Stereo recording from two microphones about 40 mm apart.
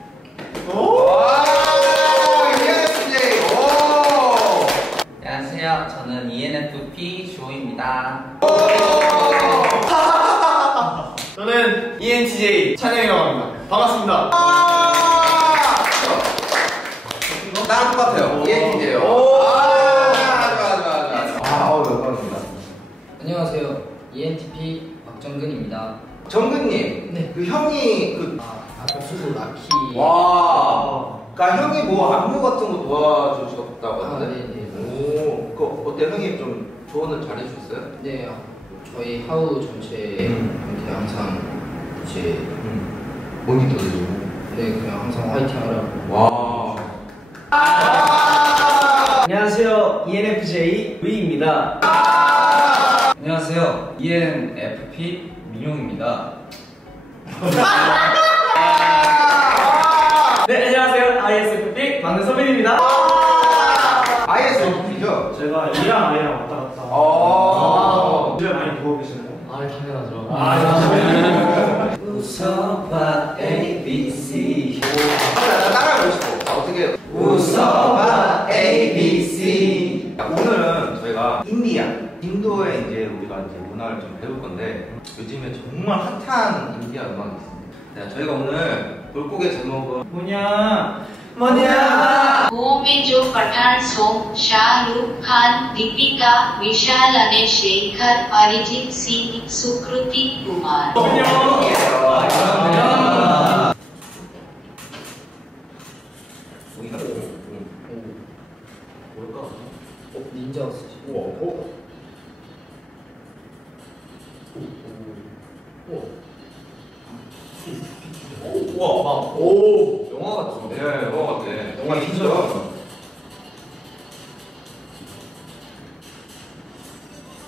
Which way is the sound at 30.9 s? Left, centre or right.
Centre.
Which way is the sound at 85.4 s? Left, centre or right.
Centre.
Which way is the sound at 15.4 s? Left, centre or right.
Centre.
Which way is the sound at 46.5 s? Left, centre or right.
Centre.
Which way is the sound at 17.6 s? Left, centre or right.
Centre.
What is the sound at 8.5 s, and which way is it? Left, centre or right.
Music, centre.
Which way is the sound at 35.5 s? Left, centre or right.
Centre.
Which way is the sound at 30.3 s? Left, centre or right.
Centre.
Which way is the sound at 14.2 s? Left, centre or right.
Centre.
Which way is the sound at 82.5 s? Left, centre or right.
Centre.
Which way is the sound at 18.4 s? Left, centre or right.
Centre.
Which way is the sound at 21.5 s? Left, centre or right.
Centre.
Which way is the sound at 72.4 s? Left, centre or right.
Centre.